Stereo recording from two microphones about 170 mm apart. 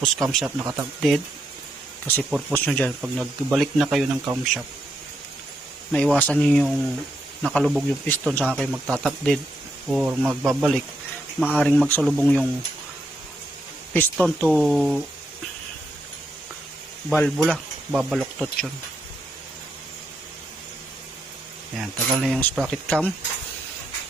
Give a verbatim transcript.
tapos camshaft nakatap dead. Kasi purpose nyo dyan, pag nagbalik na kayo ng camshaft, maiwasan nyo yung nakalubog yung piston, saka kayo magtatap dead or magbabalik, maaring magsalubong yung piston to valvula, babaloktot yun. Yan, tagal na yung sprocket cam.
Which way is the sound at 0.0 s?
Centre (ahead or behind).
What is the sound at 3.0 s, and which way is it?
Speech, centre (ahead or behind).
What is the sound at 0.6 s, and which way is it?
Speech, 20° right (ahead or behind).